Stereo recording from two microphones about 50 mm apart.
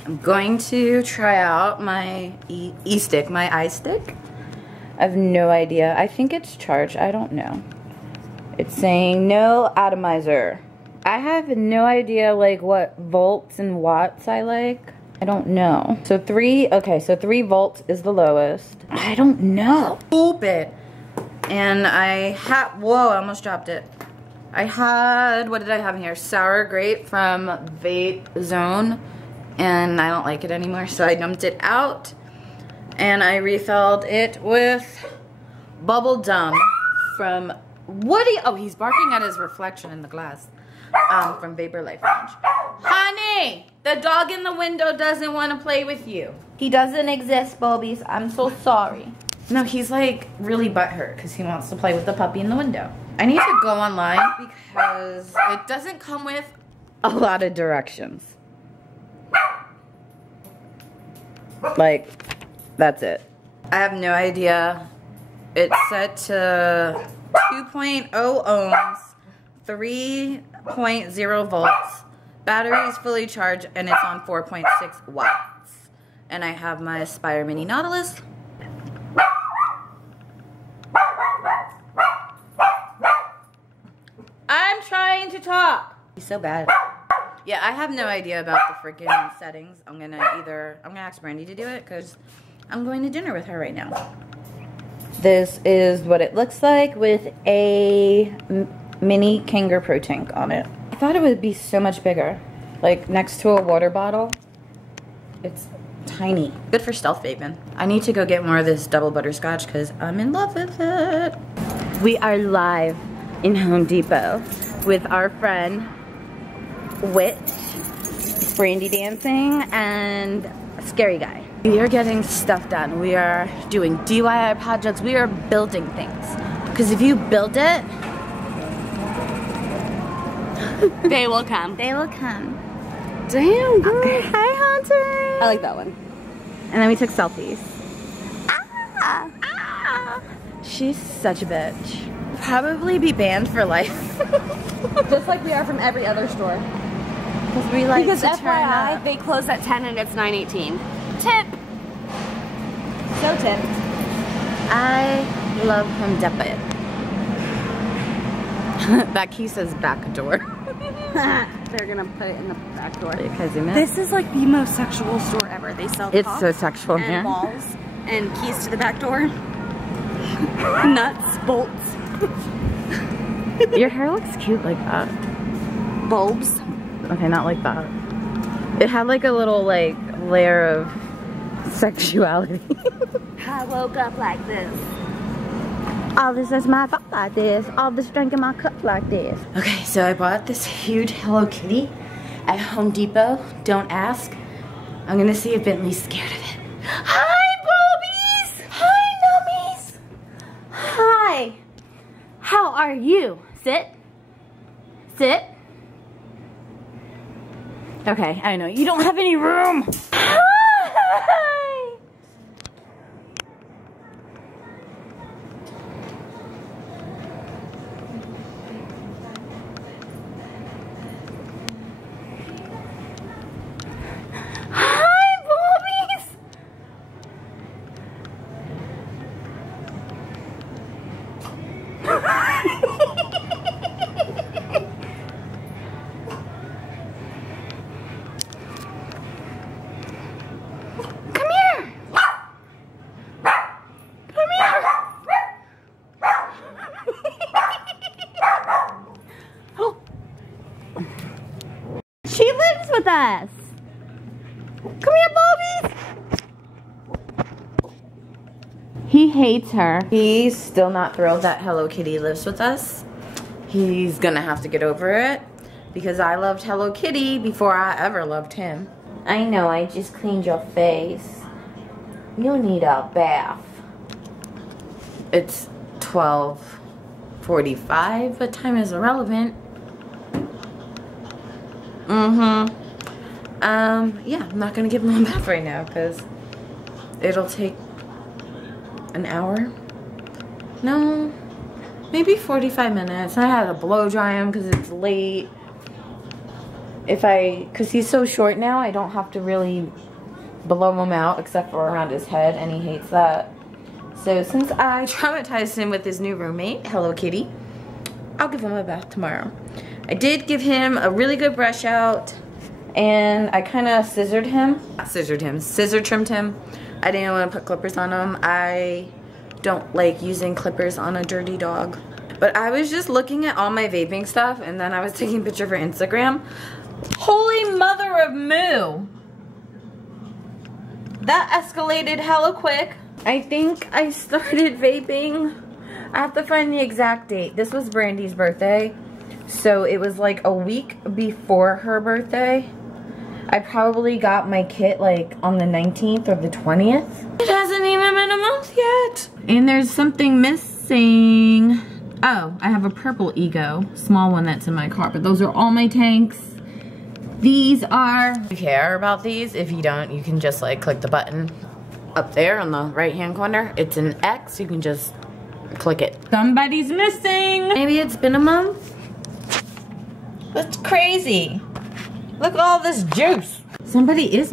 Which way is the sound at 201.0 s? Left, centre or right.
Left.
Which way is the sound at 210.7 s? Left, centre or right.
Left.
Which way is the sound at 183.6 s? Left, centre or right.
Right.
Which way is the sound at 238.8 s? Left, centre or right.
Centre.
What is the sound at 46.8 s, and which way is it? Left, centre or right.
A woman's voice, left.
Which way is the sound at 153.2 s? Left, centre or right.
Right.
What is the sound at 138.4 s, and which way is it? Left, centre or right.
Dog, left.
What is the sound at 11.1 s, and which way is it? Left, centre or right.
A woman's voice, centre.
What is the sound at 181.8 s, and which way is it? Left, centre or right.
Speech, left.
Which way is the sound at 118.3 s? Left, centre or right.
Centre.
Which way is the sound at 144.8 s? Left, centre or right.
Centre.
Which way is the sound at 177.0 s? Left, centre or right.
Left.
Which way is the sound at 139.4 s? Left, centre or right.
Centre.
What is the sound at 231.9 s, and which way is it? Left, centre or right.
Laughter, centre.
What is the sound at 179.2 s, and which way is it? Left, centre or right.
Speech, centre.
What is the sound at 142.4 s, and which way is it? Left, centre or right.
Speech, centre.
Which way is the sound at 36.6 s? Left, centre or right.
Centre.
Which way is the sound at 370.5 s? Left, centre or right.
Centre.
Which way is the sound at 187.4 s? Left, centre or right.
Left.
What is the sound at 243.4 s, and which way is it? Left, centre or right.
Dog, right.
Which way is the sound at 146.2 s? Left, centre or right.
Right.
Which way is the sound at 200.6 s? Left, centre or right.
Left.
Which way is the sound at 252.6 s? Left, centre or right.
Left.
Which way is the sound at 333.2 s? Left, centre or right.
Left.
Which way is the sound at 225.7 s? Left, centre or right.
Left.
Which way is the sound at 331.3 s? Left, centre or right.
Centre.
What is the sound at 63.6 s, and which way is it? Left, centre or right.
A woman's voice, centre.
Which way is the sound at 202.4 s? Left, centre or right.
Left.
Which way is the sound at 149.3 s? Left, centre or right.
Right.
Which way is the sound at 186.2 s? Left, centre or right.
Left.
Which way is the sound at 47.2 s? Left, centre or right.
Centre.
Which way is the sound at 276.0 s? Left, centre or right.
Centre.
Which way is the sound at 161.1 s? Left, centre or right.
Right.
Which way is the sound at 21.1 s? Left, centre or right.
Right.